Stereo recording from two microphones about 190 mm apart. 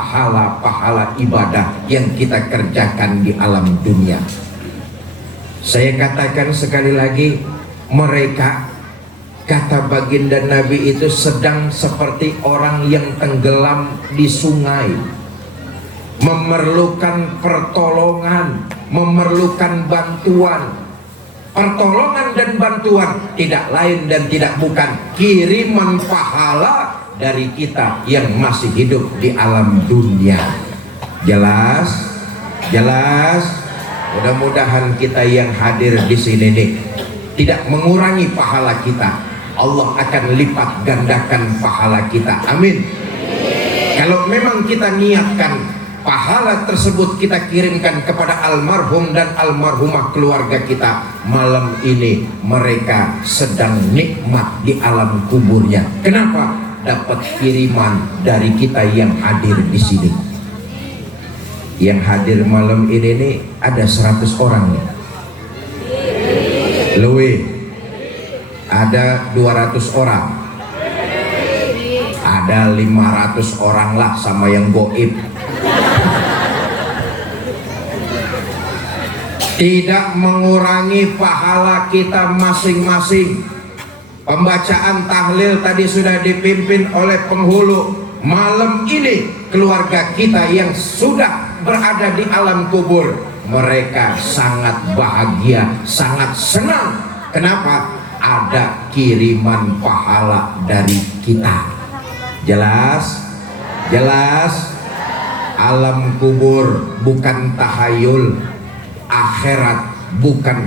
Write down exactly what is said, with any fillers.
pahala-pahala ibadah yang kita kerjakan di alam dunia. Saya katakan sekali lagi, mereka, kata baginda Nabi itu, sedang seperti orang yang tenggelam di sungai, memerlukan pertolongan, memerlukan bantuan. Pertolongan dan bantuan tidak lain dan tidak bukan kiriman pahala dari kita yang masih hidup di alam dunia. Jelas? Jelas? Mudah-mudahan kita yang hadir di sini nih tidak mengurangi pahala kita. Allah akan lipat gandakan pahala kita. Amin. Kalau memang kita niatkan pahala tersebut kita kirimkan kepada almarhum dan almarhumah keluarga kita, malam ini mereka sedang nikmat di alam kuburnya. Kenapa? Dapat kiriman dari kita yang hadir di sini. Yang hadir malam ini nih ada seratus orang nih. Luwe ada dua ratus orang, ada lima ratus orang lah sama yang goib. Tidak mengurangi pahala kita masing-masing. Pembacaan tahlil tadi sudah dipimpin oleh penghulu. Malam ini keluarga kita yang sudah berada di alam kubur, mereka sangat bahagia, sangat senang. Kenapa? Ada kiriman pahala dari kita. Jelas? Jelas? Alam kubur bukan tahayul, akhirat bukan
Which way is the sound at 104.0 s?
50° right (ahead or behind).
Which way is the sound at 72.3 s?
55° right (ahead or behind).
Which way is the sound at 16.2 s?
50° right (ahead or behind).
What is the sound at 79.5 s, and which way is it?
A man's voice, 50° right (ahead or behind).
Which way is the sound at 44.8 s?
50° right (ahead or behind).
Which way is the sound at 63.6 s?
55° right (ahead or behind).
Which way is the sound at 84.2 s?
55° right (ahead or behind).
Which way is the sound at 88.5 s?
55° right (ahead or behind).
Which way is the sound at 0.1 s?
55° right (ahead or behind).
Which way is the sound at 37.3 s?
50° right (ahead or behind).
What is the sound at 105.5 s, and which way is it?
A man's voice, 55° right (ahead or behind).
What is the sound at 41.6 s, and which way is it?
A man's voice, 50° right (ahead or behind).